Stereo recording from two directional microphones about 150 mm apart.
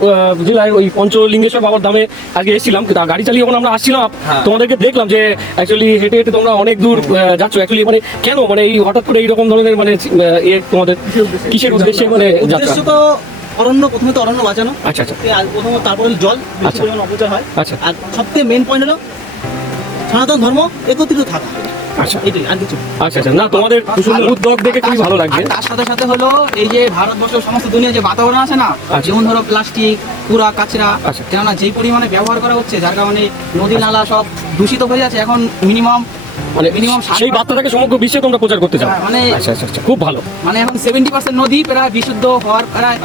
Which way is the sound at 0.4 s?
35° right (ahead or behind).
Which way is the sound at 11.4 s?
40° right (ahead or behind).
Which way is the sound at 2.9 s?
30° right (ahead or behind).